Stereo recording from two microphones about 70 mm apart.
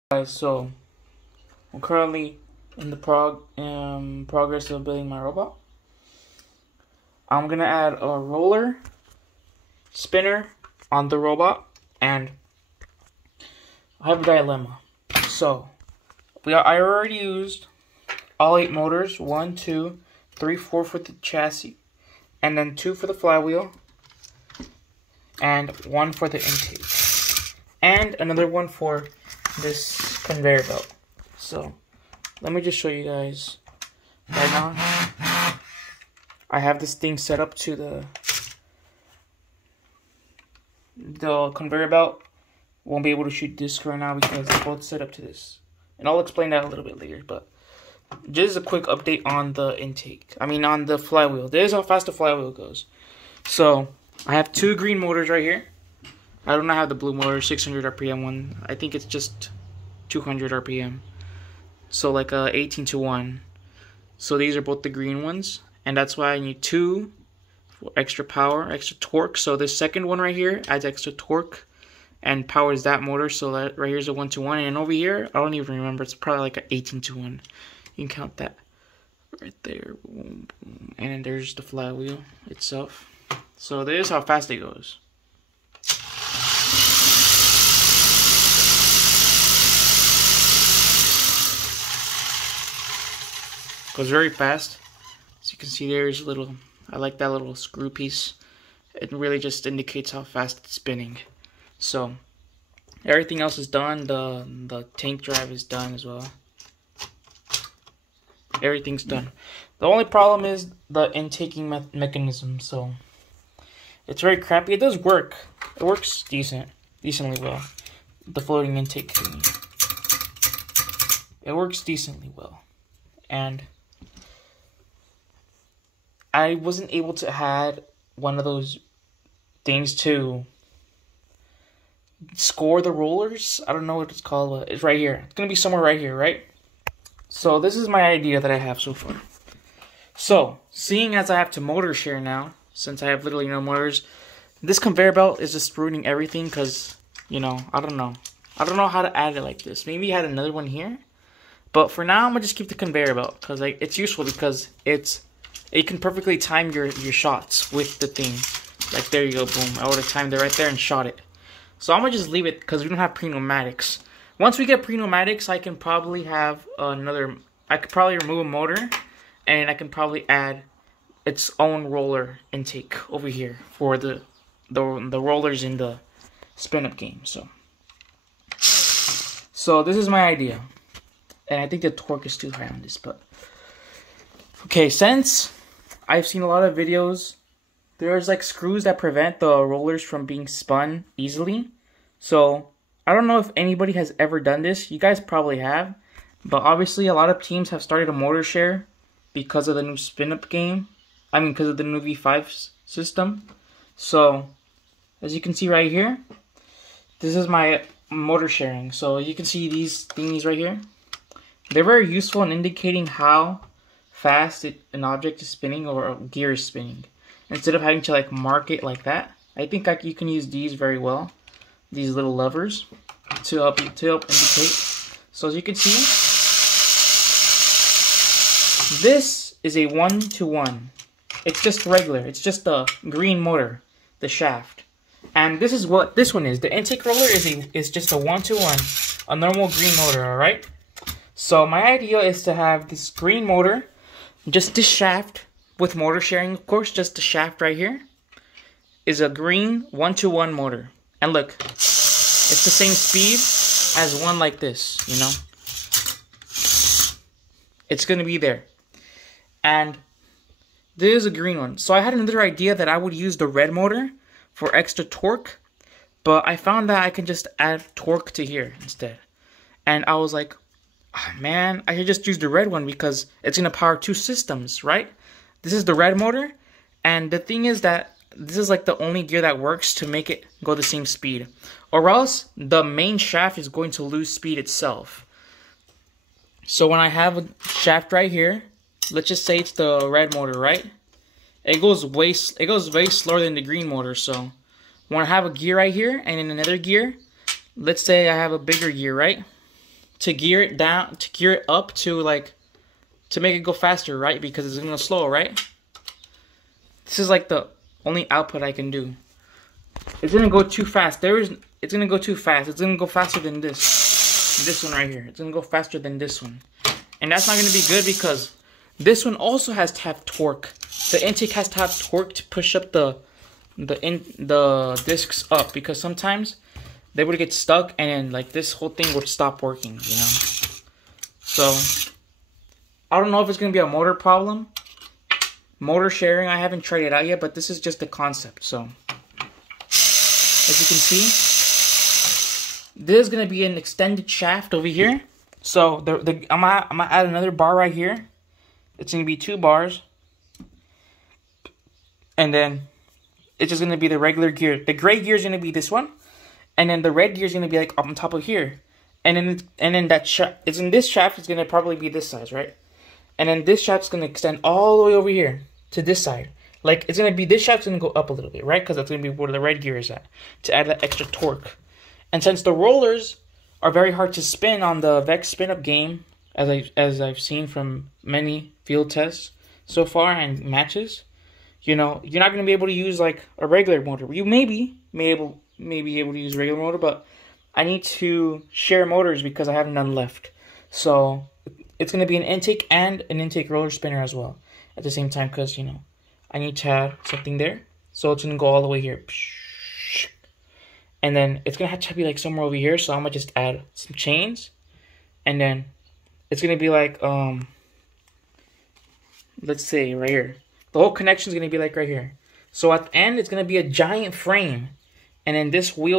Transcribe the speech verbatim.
Guys, so I'm currently in the prog um, progress of building my robot. I'm gonna add a roller spinner on the robot, and I have a dilemma. So we are, I already used all eight motors, one, two, three, four for the chassis, and then two for the flywheel, and one for the intake, and another one for this conveyor belt. So let me just show you guys. Right now I have this thing set up to the the conveyor belt. Won't be able to shoot disc right now because they're both set up to this, and I'll explain that a little bit later. But just a quick update on the intake, I mean on the flywheel. This is how fast the flywheel goes. So I have two green motors right here. I don't have the blue motor, six hundred R P M one. I think it's just two hundred R P M. So like a eighteen to one. So these are both the green ones, and that's why I need two for extra power, extra torque. So this second one right here adds extra torque and powers that motor. So that right here is a one to one, and over here I don't even remember. It's probably like an eighteen to one. You can count that right there. Boom, boom. And then there's the flywheel itself. So this is how fast it goes. Goes very fast. As you can see, there's a little, I like that little screw piece. It really just indicates how fast it's spinning. So everything else is done. The the tank drive is done as well. Everything's done. The only problem is the intaking me mechanism. So it's very crappy. It does work. It works decent, decently well. The floating intake thingy. It works decently well, and I wasn't able to add one of those things to score the rollers. I don't know what it's called, but it's right here. It's going to be somewhere right here, right? So this is my idea that I have so far. So, seeing as I have to motor share now, since I have literally no motors, this conveyor belt is just ruining everything because, you know, I don't know. I don't know how to add it like this. Maybe I had another one here. But for now, I'm going to just keep the conveyor belt because like, it's useful because it's it can perfectly time your, your shots with the thing. Like, there you go, boom. I would have timed it right there and shot it. So I'm going to just leave it because we don't have pre-pneumatics. Once we get pre-pneumatics, I can probably have another... I could probably remove a motor, and I can probably add its own roller intake over here for the the, the rollers in the spin-up game. So, so this is my idea. And I think the torque is too high on this, but... Okay, since I've seen a lot of videos, there's like screws that prevent the rollers from being spun easily. So I don't know if anybody has ever done this. You guys probably have. But obviously a lot of teams have started a motor share because of the new spin-up game. I mean, because of the new V five system. So as you can see right here, this is my motor sharing. So you can see these thingies right here. They're very useful in indicating how fast it, an object is spinning or a gear is spinning. Instead of having to like mark it like that, I think like you can use these very well, these little levers, to help you to help indicate. So as you can see, this is a one to one. It's just regular. It's just the green motor, the shaft. And this is what this one is. The intake roller is a, is just a one to one, a normal green motor. All right. So my idea is to have this green motor, just this shaft with motor sharing, of course. Just the shaft right here is a green one to one motor. And look, it's the same speed as one like this. You know, it's gonna be there. And this is a green one. So I had another idea that I would use the red motor for extra torque, but I found that I can just add torque to here instead. And I was like, oh, man, I should just use the red one because it's gonna power two systems, right? This is the red motor, and the thing is that this is like the only gear that works to make it go the same speed, or else the main shaft is going to lose speed itself. So when I have a shaft right here, let's just say it's the red motor, right? It goes way, it goes way slower than the green motor. So when I have a gear right here and in another gear, let's say I have a bigger gear, right? To gear it down, to gear it up to like, to make it go faster, right? Because it's gonna go slow, right? This is like the only output I can do. It's gonna go too fast. There is, it's gonna go too fast. It's gonna go faster than this, this one right here. It's gonna go faster than this one, and that's not gonna be good because this one also has to have torque. The intake has to have torque to push up the the in the discs up, because sometimes they would get stuck and like this whole thing would stop working, you know. So I don't know if it's gonna be a motor problem, motor sharing. I haven't tried it out yet, but this is just the concept. So as you can see, this is gonna be an extended shaft over here. So the the I'm gonna, I'm gonna add another bar right here. It's gonna be two bars. And then it's just going to be the regular gear. The gray gear is going to be this one. And then the red gear is going to be like up on top of here. And then and then that shaft, it's in this shaft, is going to probably be this size, right? And then this shaft is going to extend all the way over here to this side. Like it's going to be, this shaft is going to go up a little bit, right? Because that's going to be where the red gear is at, to add that extra torque. And since the rollers are very hard to spin on the Vex Spin Up game, as, I, as I've seen from many field tests so far and matches, you know, you're not going to be able to use like a regular motor. You maybe may able may be able to use a regular motor, but I need to share motors because I have none left. So it's going to be an intake and an intake roller spinner as well at the same time, because, you know, I need to have something there. So it's going to go all the way here. And then it's going to have to be like somewhere over here. So I'm going to just add some chains. And then it's going to be like, um, let's say right here. The whole connection is going to be like right here. So at the end, it's going to be a giant frame. And then this wheel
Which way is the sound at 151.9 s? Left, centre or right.
Left.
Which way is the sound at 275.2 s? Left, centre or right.
Left.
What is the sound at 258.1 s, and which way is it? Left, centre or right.
Speech, left.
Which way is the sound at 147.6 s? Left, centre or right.
Centre.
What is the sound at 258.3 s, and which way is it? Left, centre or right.
Speech, left.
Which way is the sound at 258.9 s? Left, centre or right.
Left.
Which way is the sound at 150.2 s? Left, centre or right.
Left.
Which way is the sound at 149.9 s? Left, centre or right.
Left.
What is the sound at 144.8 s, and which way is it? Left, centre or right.
Speech, left.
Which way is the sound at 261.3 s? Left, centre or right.
Left.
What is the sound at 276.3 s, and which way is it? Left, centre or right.
Speech, left.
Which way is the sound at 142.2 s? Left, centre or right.
Left.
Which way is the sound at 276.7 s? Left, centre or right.
Left.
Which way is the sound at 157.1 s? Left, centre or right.
Left.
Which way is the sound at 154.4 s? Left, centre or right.
Left.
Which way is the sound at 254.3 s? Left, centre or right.
Left.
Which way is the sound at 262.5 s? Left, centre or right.
Left.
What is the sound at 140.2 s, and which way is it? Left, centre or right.
Speech, centre.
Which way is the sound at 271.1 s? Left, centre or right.
Left.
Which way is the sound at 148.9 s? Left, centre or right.
Centre.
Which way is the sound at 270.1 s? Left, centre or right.
Left.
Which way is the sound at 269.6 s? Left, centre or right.
Left.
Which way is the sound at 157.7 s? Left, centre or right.
Centre.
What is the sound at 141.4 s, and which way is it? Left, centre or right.
Speech, left.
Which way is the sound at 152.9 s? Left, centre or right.
Centre.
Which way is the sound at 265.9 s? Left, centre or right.
Left.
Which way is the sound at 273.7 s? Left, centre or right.
Left.